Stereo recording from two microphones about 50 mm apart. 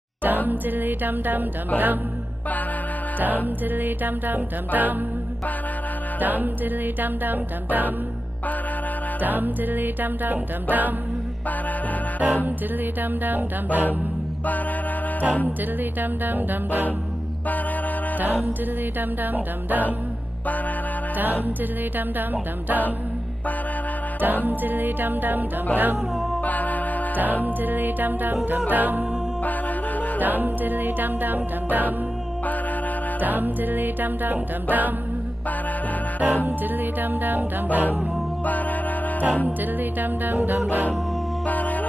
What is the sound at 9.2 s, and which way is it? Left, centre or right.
Music, right.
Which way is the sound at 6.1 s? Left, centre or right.
Right.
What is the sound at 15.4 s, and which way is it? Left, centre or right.
Music, right.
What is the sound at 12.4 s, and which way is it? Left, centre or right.
Music, right.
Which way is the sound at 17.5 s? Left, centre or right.
Left.